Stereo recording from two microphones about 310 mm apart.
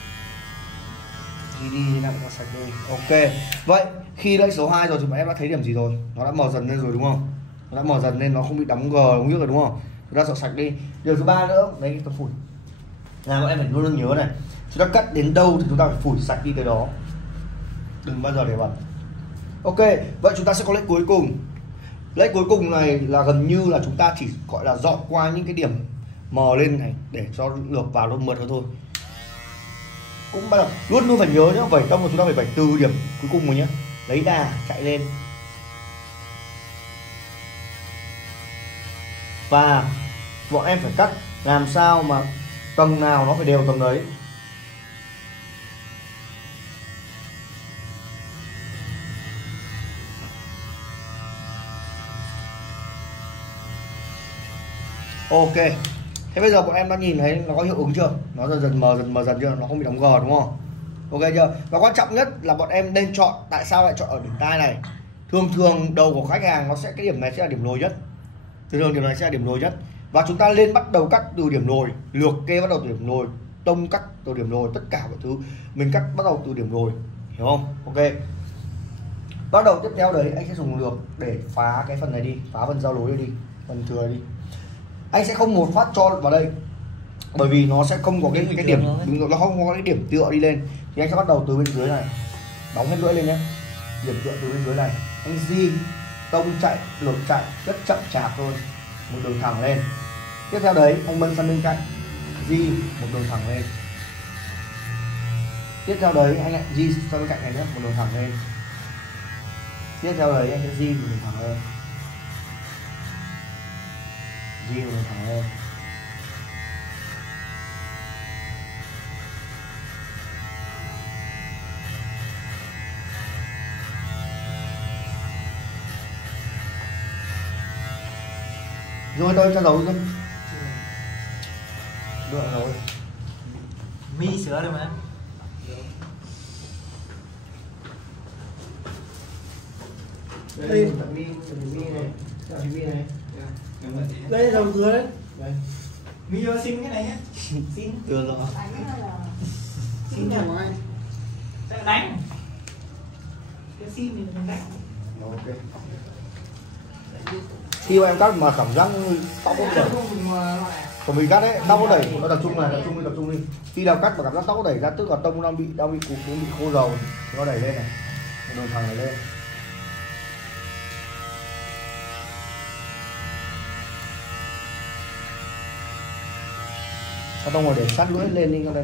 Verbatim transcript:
Ghi đi thế nào cũng sạch đôi. Ok. Vậy khi lệnh số hai rồi thì bọn em đã thấy điểm gì rồi? Nó đã mở dần lên rồi đúng không? Nó đã mở dần lên, nó không bị đóng G đóng nước rồi đúng không? Chúng ta dọn sạch đi. Điều thứ ba nữa, đấy tôi phủi. Là bọn em phải luôn luôn nhớ này, chúng ta cắt đến đâu thì chúng ta phải phủi sạch đi cái đó, đừng bao giờ để bẩn. Ok, vậy chúng ta sẽ có lệnh cuối cùng. Lệnh cuối cùng này là gần như là chúng ta chỉ gọi là dọn qua những cái điểm mờ lên này để cho lược vào luôn mượt thôi. Cũng bắt đầu luôn luôn phải nhớ nhá, vẩy tông là chúng ta phải vẩy từ điểm cuối cùng rồi nhé, lấy đà chạy lên và bọn em phải cắt làm sao mà tầng nào nó phải đều tầng đấy. Ok, thế bây giờ bọn em đã nhìn thấy nó có hiệu ứng chưa? Nó dần dần mờ dần mờ dần chưa? Nó không bị đóng G đúng không? Ok chưa? Và quan trọng nhất là bọn em nên chọn, tại sao lại chọn ở đỉnh tai này? Thường thường đầu của khách hàng nó sẽ, cái điểm này sẽ là điểm lồi nhất. Thường thường điểm này sẽ là điểm lồi nhất. Và chúng ta lên bắt đầu cắt từ điểm lồi, lược kê bắt đầu từ điểm lồi, tông cắt từ điểm lồi, tất cả mọi thứ mình cắt bắt đầu từ điểm lồi, hiểu không? Ok. Bắt đầu tiếp theo đấy anh sẽ dùng lược để phá cái phần này đi, phá phần giao lối đi, phần thừa đi. Anh sẽ không một phát cho vào đây, bởi vì nó sẽ không có cái cái điểm, nó không có cái điểm tựa đi lên, thì anh sẽ bắt đầu từ bên dưới này, đóng hết lưỡi lên nhé, điểm tựa từ bên dưới này, anh di tông chạy, lột chạy rất chậm chạp thôi, một đường thẳng lên. Tiếp theo đấy anh bân sang bên cạnh, di một đường thẳng lên. Tiếp theo đấy anh lại di sang bên cạnh này nhé, một đường thẳng lên. Tiếp theo đấy anh sẽ di một đường thẳng lên, di một đường thẳng lên. Rồi tôi cho dấu luôn. Được rồi. Mi sửa rồi mà. Đây mi, mi này, mi này. Đây dầu dứa đấy. Đây. Mi vô xin cái này nhé. Xin. Được rồi. Xin nào của anh. Sẽ đánh. Cái xin thì mình đánh. Ok. Khi mà em cắt mà cảm giác tóc có đẩy, còn mình cắt đấy, tóc có đẩy, nó tập trung này, tập trung đi, tập trung đi. Khi nào cắt mà cảm giác tóc có đẩy ra, tức là tông đang bị đang bị cục, cũng bị khô dầu, nó đẩy lên này, một đường thẳng này lên. Tông mà để sát lưỡi lên đi con đây.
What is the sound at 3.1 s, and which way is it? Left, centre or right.
Speech, left.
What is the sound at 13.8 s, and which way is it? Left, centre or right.
A man's voice, centre.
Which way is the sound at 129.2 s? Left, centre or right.
Centre.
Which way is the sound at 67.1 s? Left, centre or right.
Left.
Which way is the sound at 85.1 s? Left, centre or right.
Centre.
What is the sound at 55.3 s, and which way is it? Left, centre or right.
A man's voice, left.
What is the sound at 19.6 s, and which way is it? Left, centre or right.
Speech, centre.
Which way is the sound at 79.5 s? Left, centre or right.
Centre.